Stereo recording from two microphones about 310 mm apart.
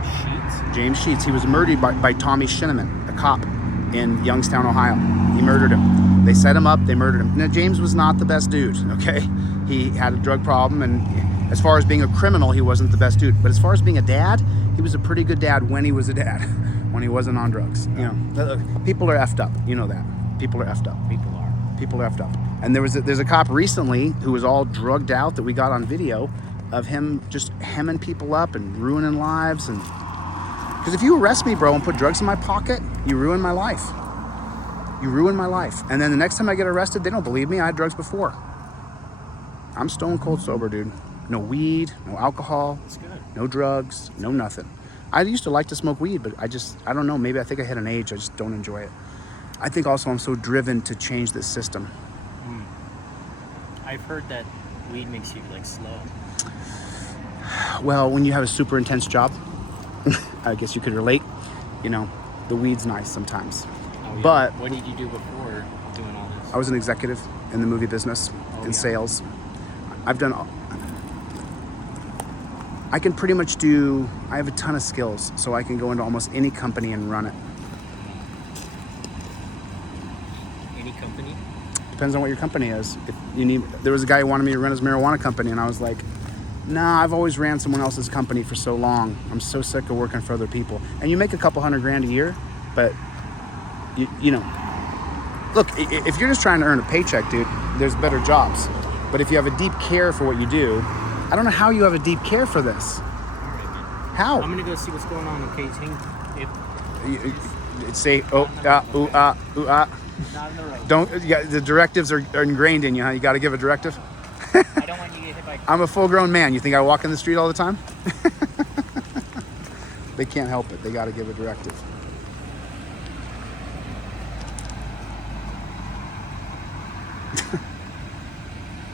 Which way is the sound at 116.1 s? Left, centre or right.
Centre.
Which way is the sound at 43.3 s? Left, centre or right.
Centre.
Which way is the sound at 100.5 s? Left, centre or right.
Left.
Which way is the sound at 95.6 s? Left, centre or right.
Left.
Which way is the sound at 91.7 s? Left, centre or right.
Left.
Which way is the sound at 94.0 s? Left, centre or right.
Left.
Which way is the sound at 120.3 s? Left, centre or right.
Centre.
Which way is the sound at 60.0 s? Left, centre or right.
Left.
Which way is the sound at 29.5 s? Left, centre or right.
Centre.